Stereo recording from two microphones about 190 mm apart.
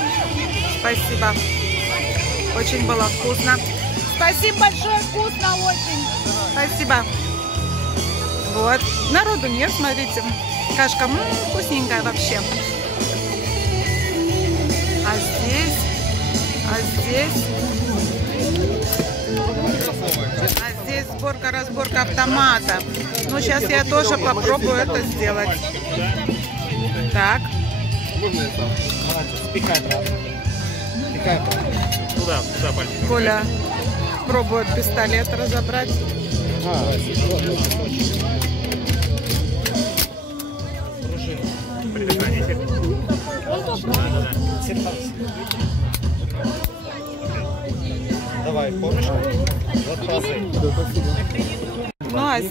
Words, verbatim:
Спасибо. Очень было вкусно. Спасибо большое, вкусно очень. Спасибо. Вот. Народу нет, смотрите. Кашка м-м, вкусненькая вообще. А здесь, а здесь, а здесь сборка-разборка автомата. Ну, сейчас я тоже попробую это сделать. Так. Туда, туда, пальчик. Коля пробует пистолет разобрать. Предохранитель. Давай, помнишь? Вот фразы. Ну, а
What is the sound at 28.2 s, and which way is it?
Speech, 45° right (ahead or behind).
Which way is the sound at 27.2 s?
Centre (ahead or behind).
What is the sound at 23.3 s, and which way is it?
Speech, 5° right (ahead or behind).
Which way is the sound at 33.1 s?
5° right (ahead or behind).